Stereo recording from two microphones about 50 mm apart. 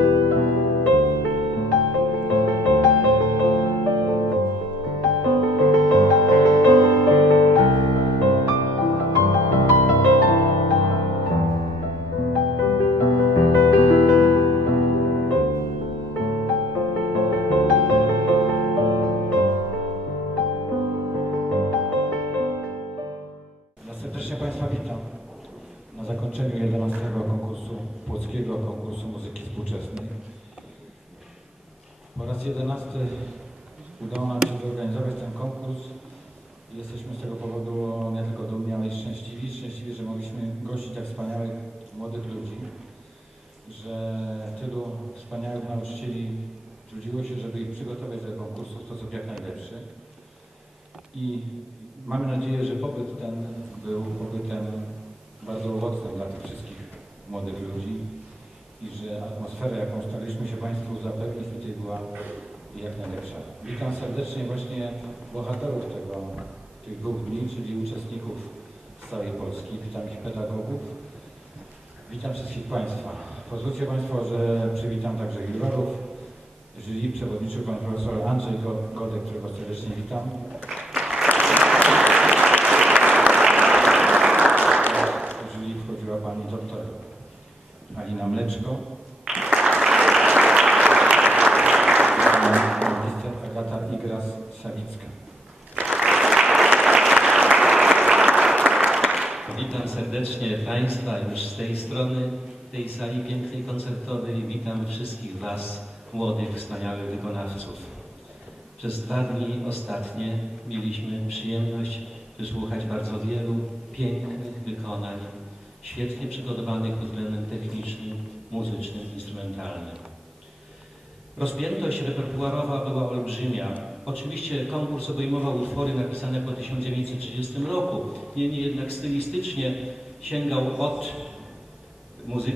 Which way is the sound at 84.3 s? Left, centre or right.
Right.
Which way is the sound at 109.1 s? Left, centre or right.
Centre.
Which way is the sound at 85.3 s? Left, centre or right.
Centre.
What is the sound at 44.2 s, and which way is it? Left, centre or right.
A man's voice, centre.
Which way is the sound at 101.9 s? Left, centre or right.
Centre.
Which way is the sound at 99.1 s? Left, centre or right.
Centre.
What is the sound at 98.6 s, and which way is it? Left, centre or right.
Applause, right.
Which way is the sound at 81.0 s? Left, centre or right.
Centre.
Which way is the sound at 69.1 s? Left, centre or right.
Centre.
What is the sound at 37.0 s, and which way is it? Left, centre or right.
A man's voice, centre.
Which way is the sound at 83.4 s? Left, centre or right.
Centre.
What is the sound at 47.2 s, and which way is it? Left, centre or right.
A man's voice, centre.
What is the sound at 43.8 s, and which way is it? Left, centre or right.
Speech, centre.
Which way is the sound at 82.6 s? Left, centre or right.
Centre.